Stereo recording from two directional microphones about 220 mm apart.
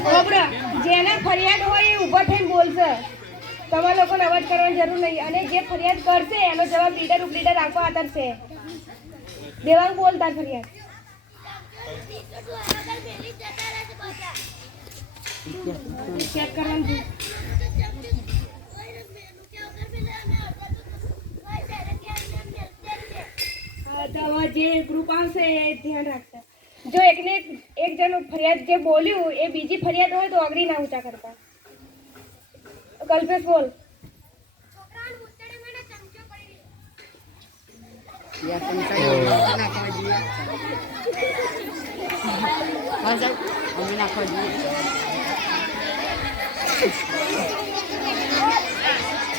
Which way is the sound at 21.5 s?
5° right (ahead or behind).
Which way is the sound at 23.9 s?
50° left (ahead or behind).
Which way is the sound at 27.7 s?
25° right (ahead or behind).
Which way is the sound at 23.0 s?
Centre (ahead or behind).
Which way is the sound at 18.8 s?
40° right (ahead or behind).